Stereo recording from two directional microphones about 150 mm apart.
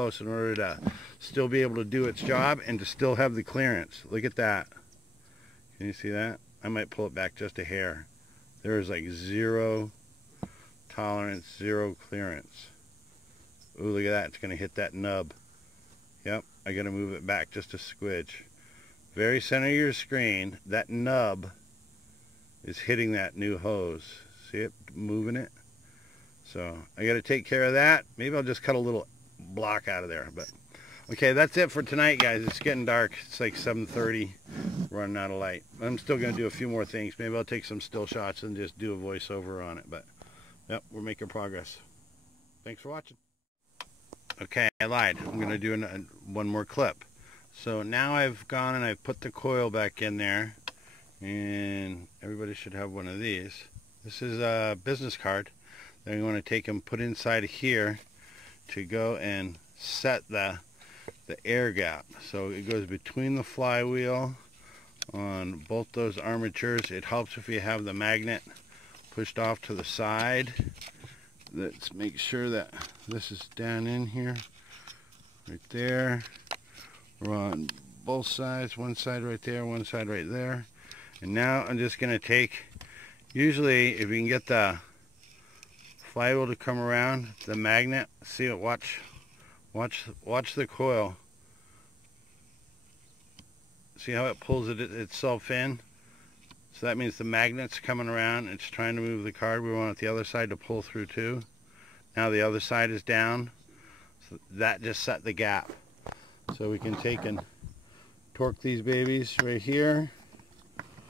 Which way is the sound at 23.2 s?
15° left (ahead or behind).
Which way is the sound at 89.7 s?
5° right (ahead or behind).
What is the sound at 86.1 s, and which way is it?
Speech, 10° right (ahead or behind).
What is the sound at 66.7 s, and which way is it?
Speech, centre (ahead or behind).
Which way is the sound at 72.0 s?
25° right (ahead or behind).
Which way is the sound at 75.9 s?
5° right (ahead or behind).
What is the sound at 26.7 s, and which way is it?
Speech, 15° left (ahead or behind).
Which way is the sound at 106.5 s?
25° left (ahead or behind).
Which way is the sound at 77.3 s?
25° right (ahead or behind).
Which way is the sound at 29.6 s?
5° left (ahead or behind).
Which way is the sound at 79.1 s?
10° right (ahead or behind).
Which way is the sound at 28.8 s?
25° left (ahead or behind).